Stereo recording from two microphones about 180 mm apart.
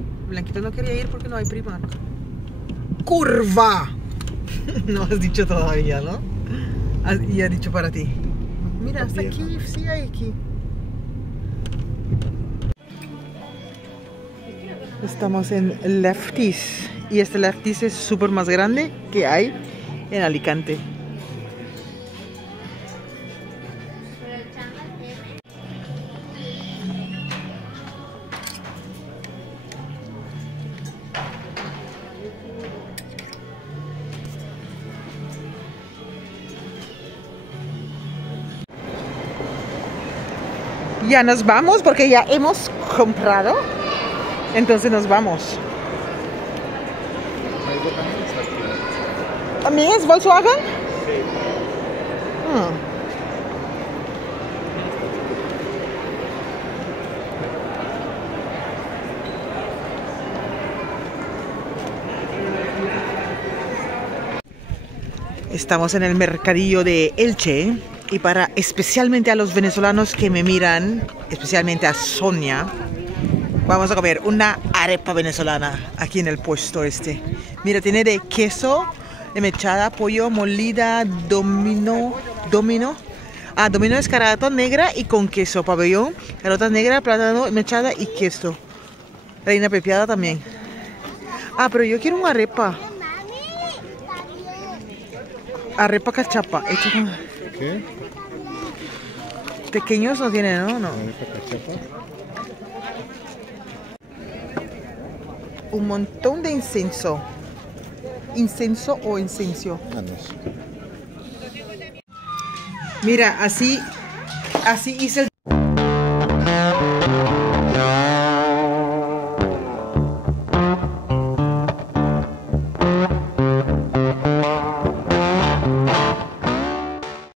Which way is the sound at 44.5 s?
10° left (ahead or behind).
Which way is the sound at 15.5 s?
Centre (ahead or behind).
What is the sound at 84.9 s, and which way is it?
Speech, 5° left (ahead or behind).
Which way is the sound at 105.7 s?
5° left (ahead or behind).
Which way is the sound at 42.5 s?
5° right (ahead or behind).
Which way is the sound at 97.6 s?
85° left.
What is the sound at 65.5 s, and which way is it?
A man's voice, centre (ahead or behind).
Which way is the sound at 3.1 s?
Centre (ahead or behind).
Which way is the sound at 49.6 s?
25° left (ahead or behind).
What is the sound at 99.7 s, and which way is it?
Speech, 10° left (ahead or behind).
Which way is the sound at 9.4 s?
10° right (ahead or behind).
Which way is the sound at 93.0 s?
35° left (ahead or behind).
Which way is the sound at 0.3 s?
Centre (ahead or behind).